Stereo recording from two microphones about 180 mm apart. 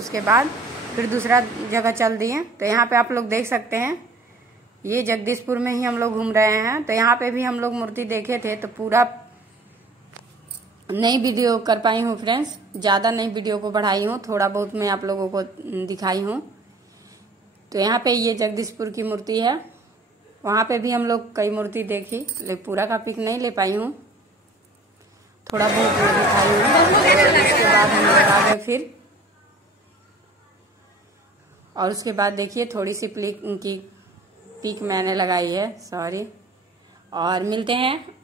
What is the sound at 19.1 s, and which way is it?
A woman's voice, 20° right (ahead or behind).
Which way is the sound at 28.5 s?
15° right (ahead or behind).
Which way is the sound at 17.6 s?
20° right (ahead or behind).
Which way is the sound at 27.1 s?
55° left (ahead or behind).